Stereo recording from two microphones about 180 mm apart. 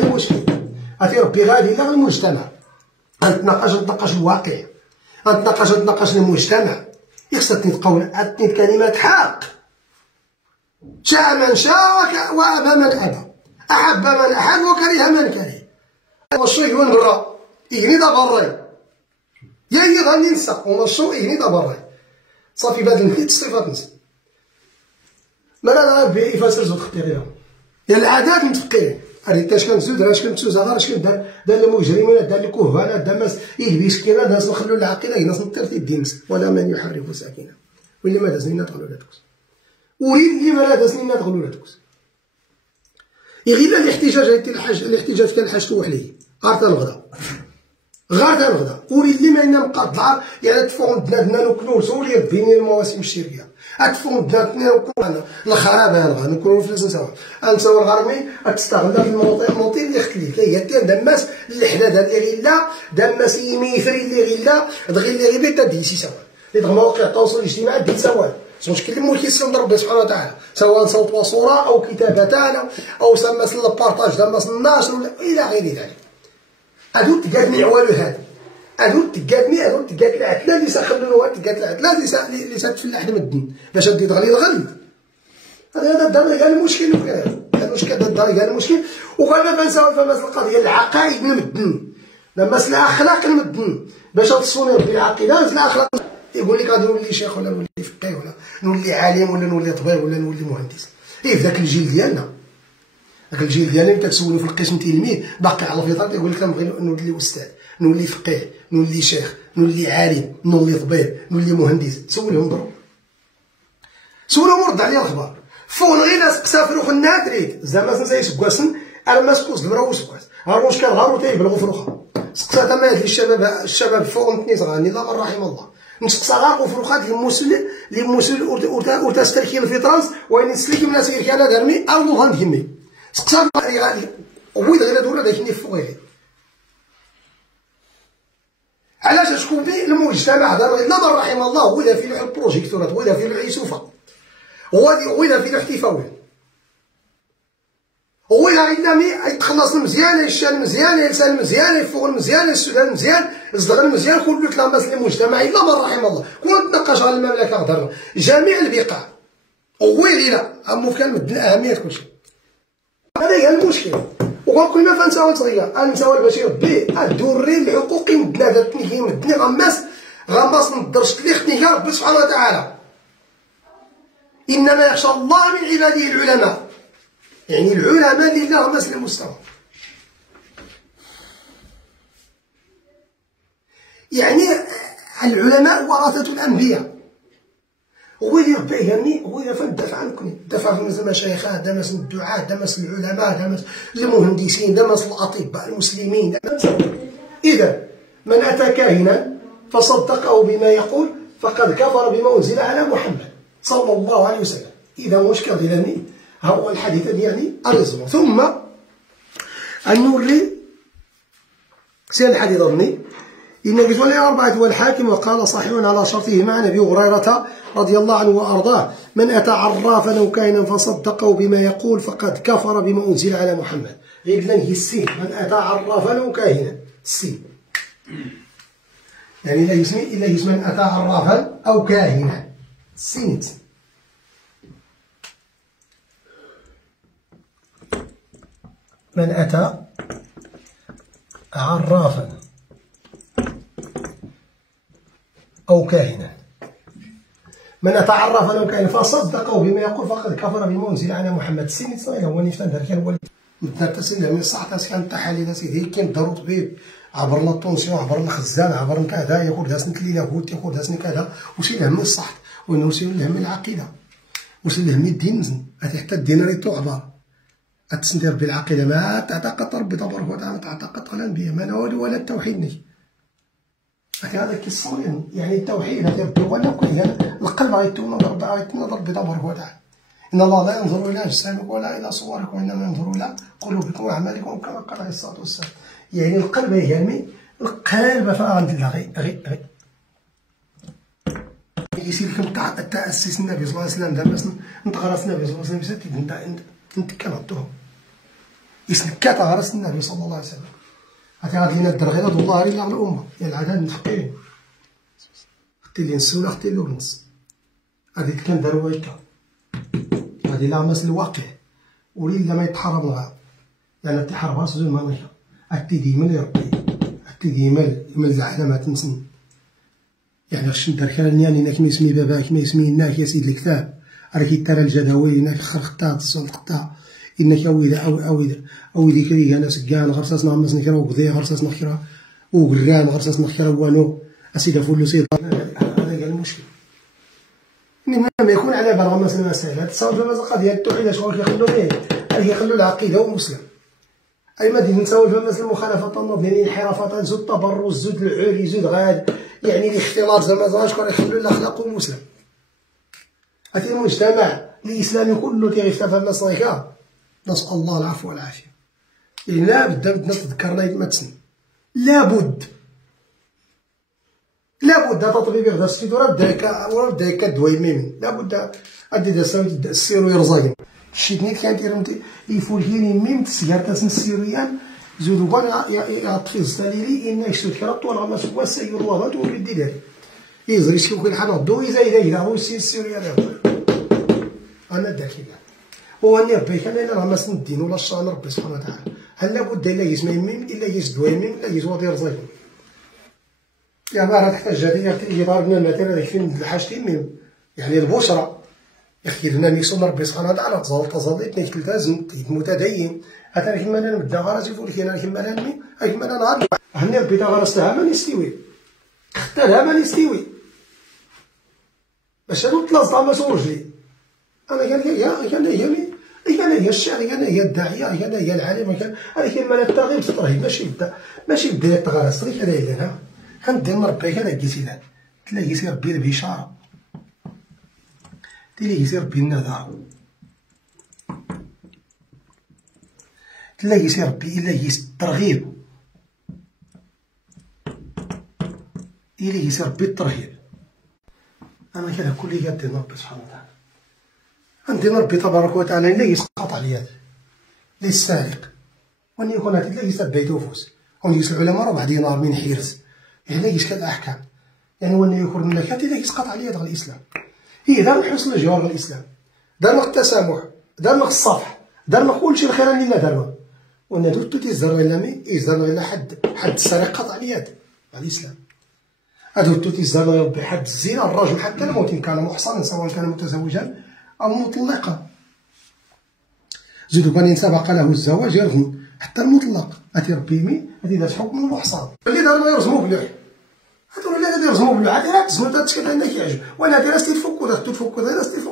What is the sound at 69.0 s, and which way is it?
Speech, 25° left (ahead or behind).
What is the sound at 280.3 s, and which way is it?
A man's voice, 20° left (ahead or behind).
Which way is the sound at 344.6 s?
20° left (ahead or behind).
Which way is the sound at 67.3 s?
20° left (ahead or behind).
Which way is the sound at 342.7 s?
20° left (ahead or behind).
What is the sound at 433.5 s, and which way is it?
Speech, 20° left (ahead or behind).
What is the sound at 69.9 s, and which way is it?
Speech, 30° left (ahead or behind).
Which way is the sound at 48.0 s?
25° left (ahead or behind).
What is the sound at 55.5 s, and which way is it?
Speech, 25° left (ahead or behind).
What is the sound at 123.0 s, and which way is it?
Speech, 20° left (ahead or behind).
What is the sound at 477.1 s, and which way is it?
Speech, 25° left (ahead or behind).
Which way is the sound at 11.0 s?
25° left (ahead or behind).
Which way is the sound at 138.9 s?
20° left (ahead or behind).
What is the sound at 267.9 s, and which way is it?
Speech, 25° left (ahead or behind).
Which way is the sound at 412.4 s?
15° left (ahead or behind).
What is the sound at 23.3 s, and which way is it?
A man's voice, 25° left (ahead or behind).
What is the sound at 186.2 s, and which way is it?
Speech, 25° left (ahead or behind).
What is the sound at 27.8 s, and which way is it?
A man's voice, 25° left (ahead or behind).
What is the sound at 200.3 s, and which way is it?
A man's voice, 15° left (ahead or behind).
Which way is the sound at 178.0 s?
20° left (ahead or behind).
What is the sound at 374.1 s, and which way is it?
A man's voice, 15° left (ahead or behind).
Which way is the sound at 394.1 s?
20° left (ahead or behind).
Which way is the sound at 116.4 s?
15° left (ahead or behind).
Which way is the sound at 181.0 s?
25° left (ahead or behind).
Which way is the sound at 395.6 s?
15° left (ahead or behind).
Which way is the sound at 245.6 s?
20° left (ahead or behind).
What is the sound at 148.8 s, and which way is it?
Speech, 15° left (ahead or behind).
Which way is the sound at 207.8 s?
25° left (ahead or behind).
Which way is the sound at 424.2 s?
10° left (ahead or behind).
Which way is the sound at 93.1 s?
20° left (ahead or behind).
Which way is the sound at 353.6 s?
25° left (ahead or behind).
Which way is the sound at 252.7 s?
20° left (ahead or behind).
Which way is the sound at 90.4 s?
15° left (ahead or behind).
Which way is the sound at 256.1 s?
20° left (ahead or behind).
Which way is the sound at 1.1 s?
15° left (ahead or behind).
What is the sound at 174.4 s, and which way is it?
A man's voice, 25° left (ahead or behind).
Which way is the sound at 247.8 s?
15° left (ahead or behind).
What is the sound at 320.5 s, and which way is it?
A man's voice, 25° left (ahead or behind).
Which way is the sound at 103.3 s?
20° left (ahead or behind).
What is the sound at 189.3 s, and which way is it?
A man's voice, 20° left (ahead or behind).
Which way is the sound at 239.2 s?
20° left (ahead or behind).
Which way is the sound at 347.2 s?
15° left (ahead or behind).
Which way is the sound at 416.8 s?
20° left (ahead or behind).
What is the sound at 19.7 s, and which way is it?
Speech, 20° left (ahead or behind).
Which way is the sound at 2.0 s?
30° left (ahead or behind).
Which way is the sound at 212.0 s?
15° left (ahead or behind).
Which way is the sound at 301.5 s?
20° left (ahead or behind).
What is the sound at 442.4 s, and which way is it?
Speech, 15° left (ahead or behind).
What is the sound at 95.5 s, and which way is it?
A man's voice, 25° left (ahead or behind).